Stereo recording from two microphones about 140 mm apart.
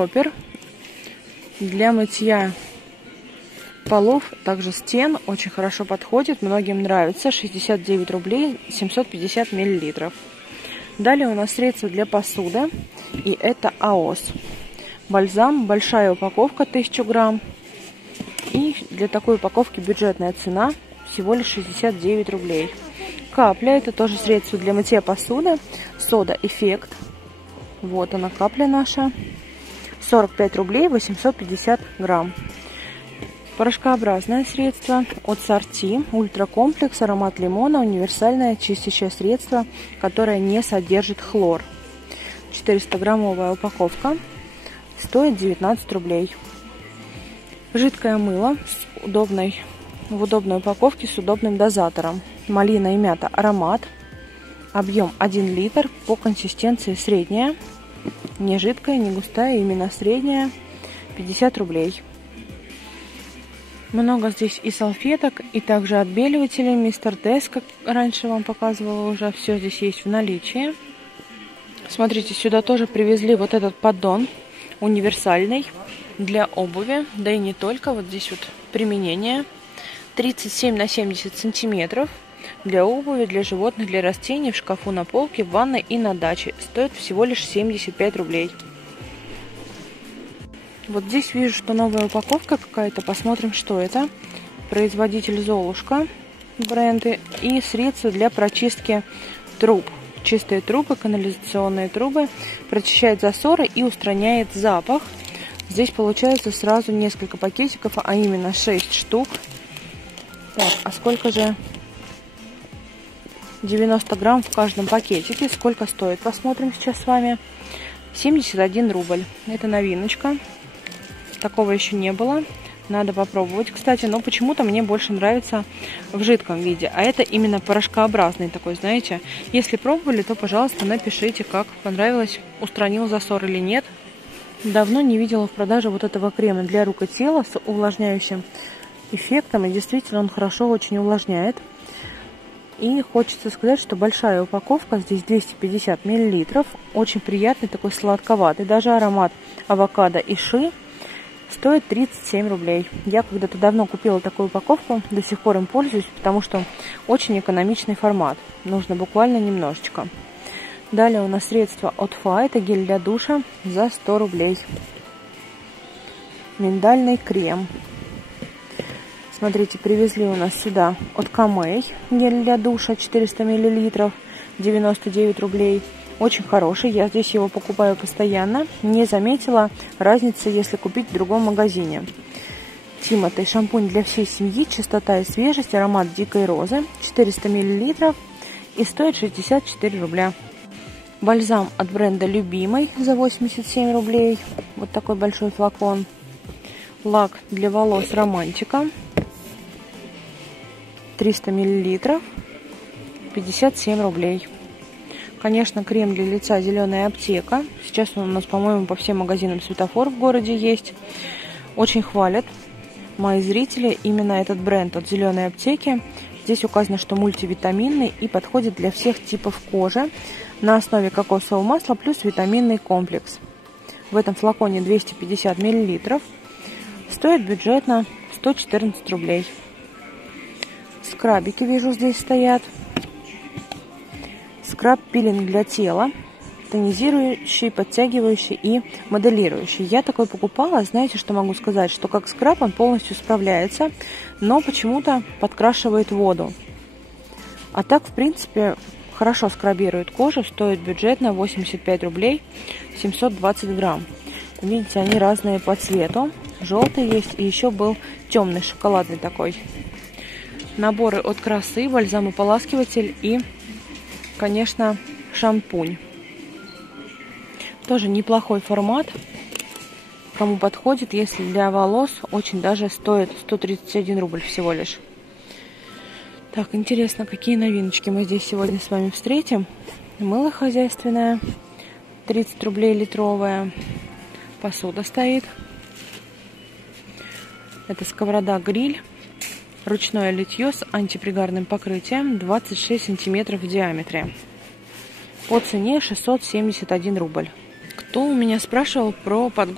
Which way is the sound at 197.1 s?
10° right (ahead or behind).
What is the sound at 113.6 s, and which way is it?
Speech, 20° right (ahead or behind).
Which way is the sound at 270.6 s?
15° right (ahead or behind).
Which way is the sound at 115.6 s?
15° right (ahead or behind).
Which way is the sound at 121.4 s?
Centre (ahead or behind).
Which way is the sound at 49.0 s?
5° right (ahead or behind).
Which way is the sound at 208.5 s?
5° right (ahead or behind).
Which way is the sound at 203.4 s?
15° right (ahead or behind).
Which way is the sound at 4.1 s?
20° right (ahead or behind).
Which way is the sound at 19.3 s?
5° right (ahead or behind).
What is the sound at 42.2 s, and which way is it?
Music, 20° right (ahead or behind).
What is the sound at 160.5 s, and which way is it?
Music, 15° right (ahead or behind).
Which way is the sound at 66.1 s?
Centre (ahead or behind).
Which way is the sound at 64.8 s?
10° left (ahead or behind).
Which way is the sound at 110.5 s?
35° right (ahead or behind).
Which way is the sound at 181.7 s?
20° right (ahead or behind).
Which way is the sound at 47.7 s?
15° right (ahead or behind).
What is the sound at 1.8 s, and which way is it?
Speech, 15° right (ahead or behind).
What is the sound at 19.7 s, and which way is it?
Speech, 15° right (ahead or behind).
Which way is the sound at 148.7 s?
15° right (ahead or behind).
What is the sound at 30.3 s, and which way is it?
Speech, 20° right (ahead or behind).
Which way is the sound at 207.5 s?
15° right (ahead or behind).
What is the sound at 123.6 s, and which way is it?
Speech, 10° right (ahead or behind).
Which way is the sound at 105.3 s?
15° right (ahead or behind).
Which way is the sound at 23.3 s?
10° right (ahead or behind).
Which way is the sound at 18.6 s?
15° right (ahead or behind).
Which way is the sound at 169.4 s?
20° right (ahead or behind).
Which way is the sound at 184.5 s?
20° right (ahead or behind).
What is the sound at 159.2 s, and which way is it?
Speech, 15° right (ahead or behind).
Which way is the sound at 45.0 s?
20° right (ahead or behind).